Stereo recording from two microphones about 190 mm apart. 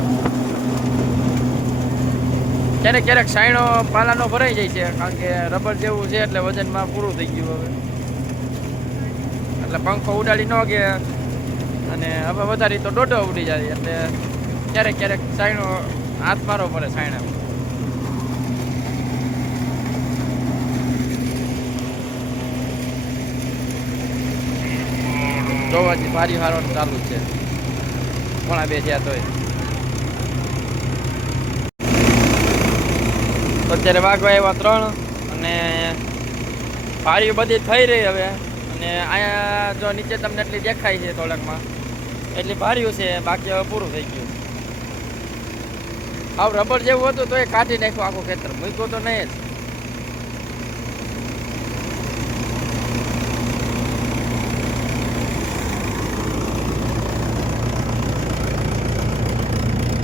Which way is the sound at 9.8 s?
5° left (ahead or behind).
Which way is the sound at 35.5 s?
5° left (ahead or behind).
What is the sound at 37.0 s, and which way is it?
Speech, 5° left (ahead or behind).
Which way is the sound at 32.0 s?
55° left (ahead or behind).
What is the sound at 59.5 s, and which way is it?
Vehicle, 30° right (ahead or behind).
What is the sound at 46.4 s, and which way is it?
Speech, 25° left (ahead or behind).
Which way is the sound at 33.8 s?
5° left (ahead or behind).